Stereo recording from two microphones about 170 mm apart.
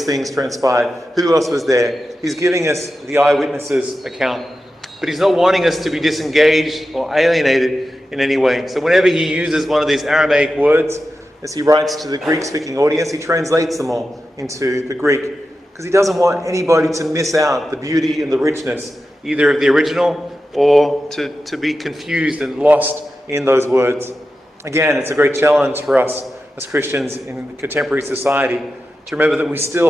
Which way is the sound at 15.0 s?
15° right (ahead or behind).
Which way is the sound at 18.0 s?
Centre (ahead or behind).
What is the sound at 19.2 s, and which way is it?
A man's voice, centre (ahead or behind).